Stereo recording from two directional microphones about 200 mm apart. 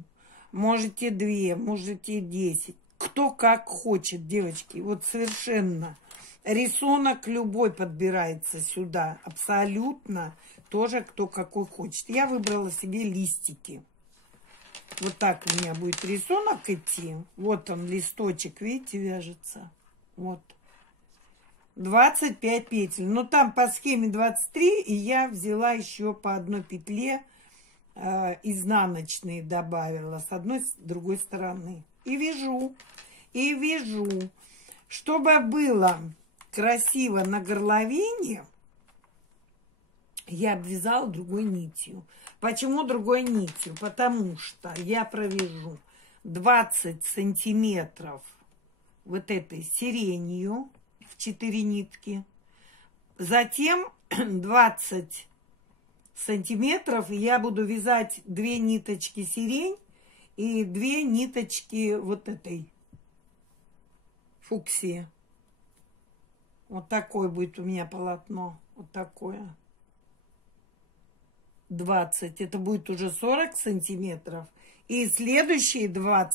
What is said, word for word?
можете две, можете десять. Кто как хочет, девочки. Вот совершенно. Рисунок любой подбирается сюда. Абсолютно. Тоже кто какой хочет. Я выбрала себе листики. Вот так у меня будет рисунок идти. Вот он, листочек, видите, вяжется. Вот. двадцать пять петель. Но там по схеме двадцать три. И я взяла еще по одной петле э, изнаночные добавила. С одной, с другой стороны. И вяжу. И вяжу. Чтобы было красиво на горловине, я обвязала другой нитью. Почему другой нитью? Потому что я провяжу двадцать сантиметров вот этой сиренью в четыре нитки. Затем двадцать сантиметров я буду вязать две ниточки сирень и две ниточки вот этой фуксии. Вот такое будет у меня полотно. Вот такое. двадцать. Это будет уже сорок сантиметров. И следующие двадцать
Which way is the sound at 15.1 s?
35° right (ahead or behind).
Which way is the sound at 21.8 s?
35° right (ahead or behind).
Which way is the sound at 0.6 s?
40° right (ahead or behind).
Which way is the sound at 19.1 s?
40° right (ahead or behind).